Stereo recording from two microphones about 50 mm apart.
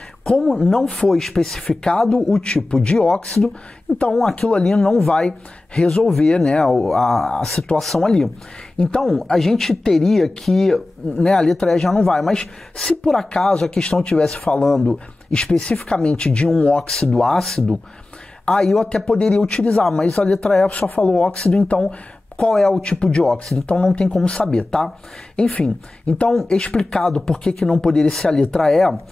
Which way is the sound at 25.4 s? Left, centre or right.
Left.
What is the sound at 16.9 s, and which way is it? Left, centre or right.
Speech, centre.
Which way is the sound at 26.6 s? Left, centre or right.
Centre.